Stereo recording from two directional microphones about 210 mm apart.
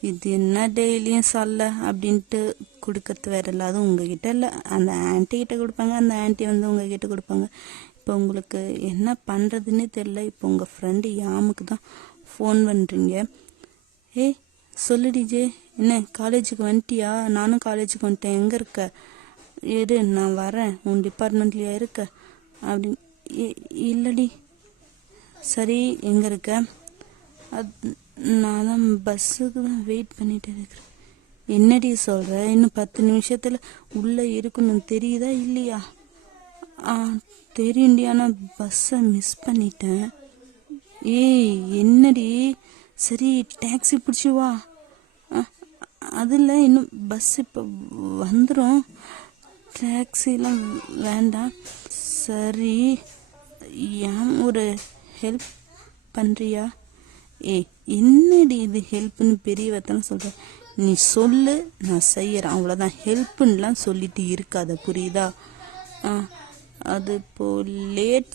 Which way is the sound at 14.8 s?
45° right (ahead or behind).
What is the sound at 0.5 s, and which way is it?
A woman's voice, 50° right (ahead or behind).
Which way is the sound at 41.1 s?
45° right (ahead or behind).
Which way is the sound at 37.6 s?
45° right (ahead or behind).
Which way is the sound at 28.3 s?
50° right (ahead or behind).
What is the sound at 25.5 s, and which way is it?
Speech, 45° right (ahead or behind).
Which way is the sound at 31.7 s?
45° right (ahead or behind).